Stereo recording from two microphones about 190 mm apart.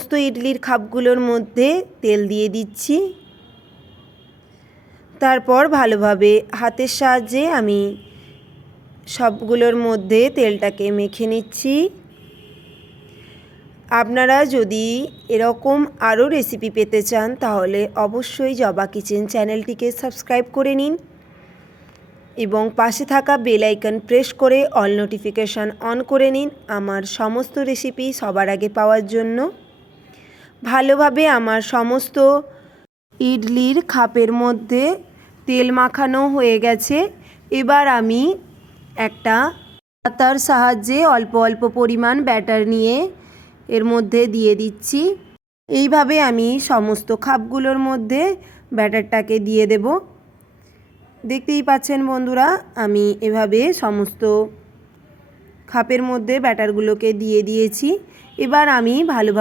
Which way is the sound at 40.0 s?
15° right (ahead or behind).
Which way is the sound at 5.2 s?
Centre (ahead or behind).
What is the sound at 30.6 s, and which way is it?
A woman's voice, centre (ahead or behind).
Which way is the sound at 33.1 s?
25° right (ahead or behind).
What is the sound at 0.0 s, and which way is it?
A woman's voice, centre (ahead or behind).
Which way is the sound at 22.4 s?
Centre (ahead or behind).